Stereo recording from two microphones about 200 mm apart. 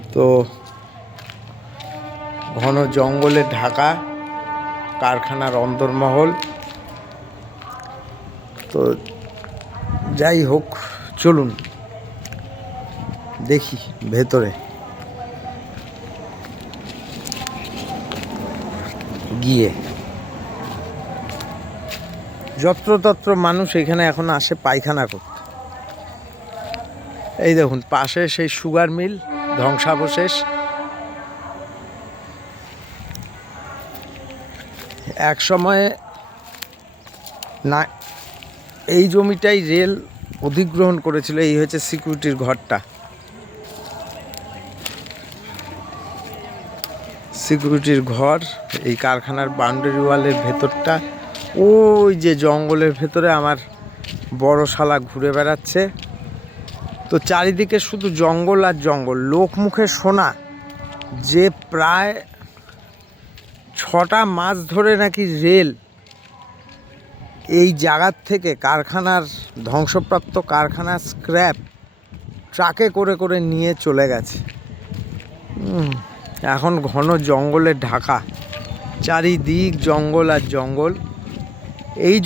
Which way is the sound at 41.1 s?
Centre (ahead or behind).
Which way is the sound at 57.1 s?
5° right (ahead or behind).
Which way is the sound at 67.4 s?
15° right (ahead or behind).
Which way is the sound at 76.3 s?
10° right (ahead or behind).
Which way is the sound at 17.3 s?
30° left (ahead or behind).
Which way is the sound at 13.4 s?
20° right (ahead or behind).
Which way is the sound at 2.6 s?
Centre (ahead or behind).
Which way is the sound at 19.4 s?
20° right (ahead or behind).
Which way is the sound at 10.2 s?
15° right (ahead or behind).